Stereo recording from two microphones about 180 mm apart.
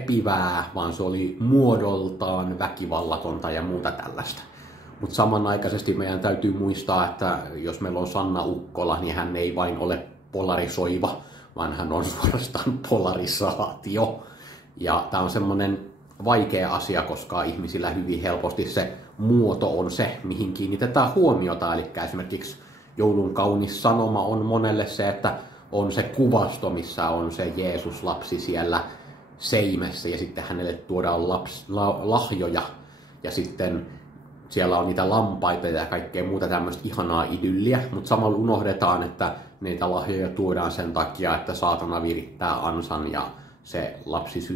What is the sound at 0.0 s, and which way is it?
Speech, 20° left (ahead or behind).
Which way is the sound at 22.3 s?
20° left (ahead or behind).